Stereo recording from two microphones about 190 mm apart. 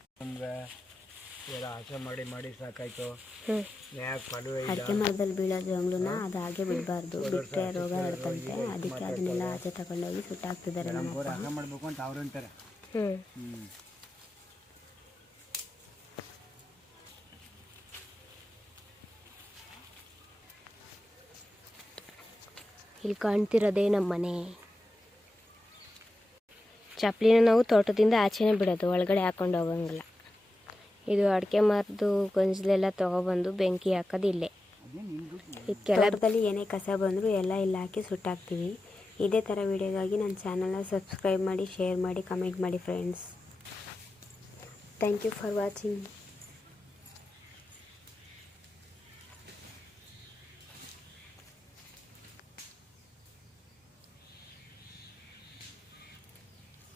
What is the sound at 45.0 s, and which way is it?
A woman's voice, 10° left (ahead or behind).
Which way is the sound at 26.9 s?
Centre (ahead or behind).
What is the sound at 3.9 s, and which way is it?
Speech, 10° left (ahead or behind).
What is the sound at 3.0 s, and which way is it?
Speech, 5° right (ahead or behind).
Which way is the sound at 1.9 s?
5° left (ahead or behind).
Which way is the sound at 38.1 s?
10° left (ahead or behind).